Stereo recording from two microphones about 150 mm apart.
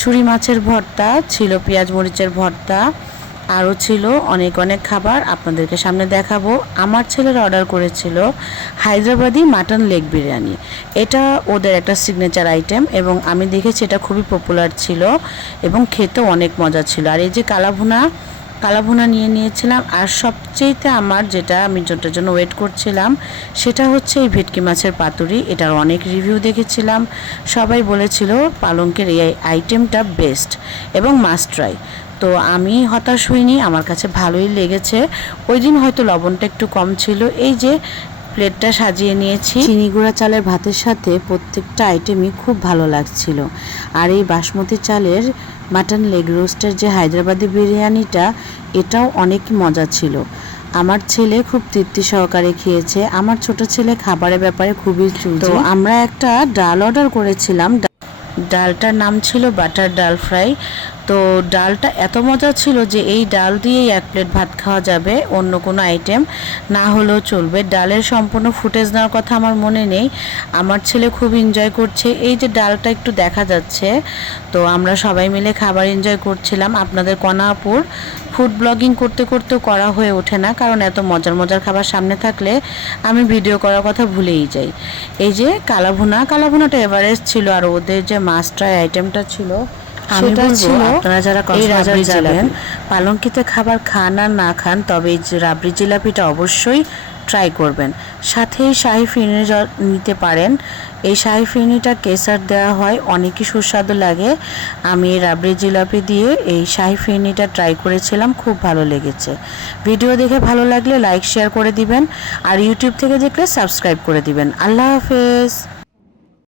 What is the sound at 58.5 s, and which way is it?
Speech, 55° left (ahead or behind).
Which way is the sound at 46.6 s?
40° left (ahead or behind).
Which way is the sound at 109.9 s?
50° left (ahead or behind).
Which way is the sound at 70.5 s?
50° left (ahead or behind).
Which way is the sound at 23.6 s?
45° left (ahead or behind).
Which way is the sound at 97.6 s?
50° left (ahead or behind).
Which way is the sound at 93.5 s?
50° left (ahead or behind).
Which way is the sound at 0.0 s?
40° left (ahead or behind).